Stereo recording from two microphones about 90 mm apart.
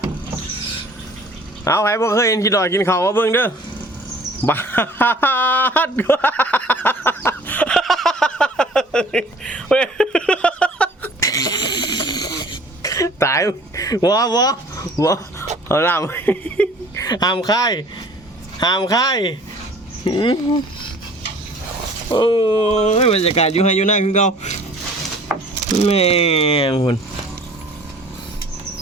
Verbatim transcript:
เอาใครบ่เคยเห็นขี้ดอยกินข้าวมาเบิ่งเด้อบาดตายวะวะวะเอาล่ามห้ามค่ายห้ามค่ายโอ้ยบรรยากาศอยู่ให้อยู่หน้าคือเก่าแม่คุณ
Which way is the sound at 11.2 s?
40° left (ahead or behind).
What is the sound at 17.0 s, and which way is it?
Speech, 50° left (ahead or behind).